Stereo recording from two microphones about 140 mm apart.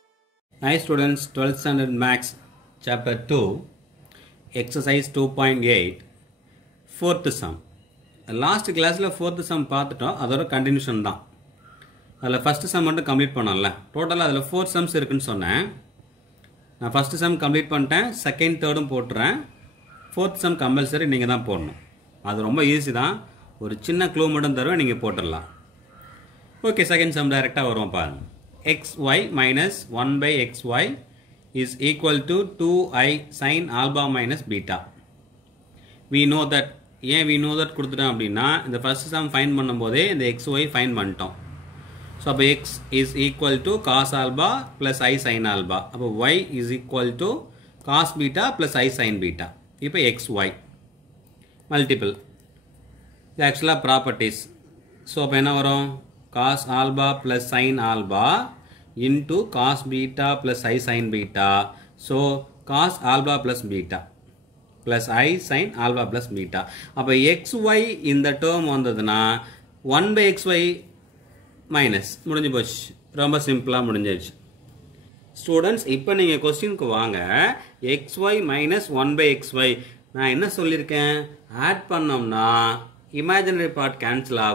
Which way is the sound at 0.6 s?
30° right (ahead or behind).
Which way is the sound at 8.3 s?
40° right (ahead or behind).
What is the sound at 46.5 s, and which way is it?
Speech, 35° right (ahead or behind).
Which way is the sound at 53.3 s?
35° right (ahead or behind).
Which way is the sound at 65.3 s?
35° right (ahead or behind).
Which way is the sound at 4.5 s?
40° right (ahead or behind).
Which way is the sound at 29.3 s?
40° right (ahead or behind).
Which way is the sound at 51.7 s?
35° right (ahead or behind).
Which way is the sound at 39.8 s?
40° right (ahead or behind).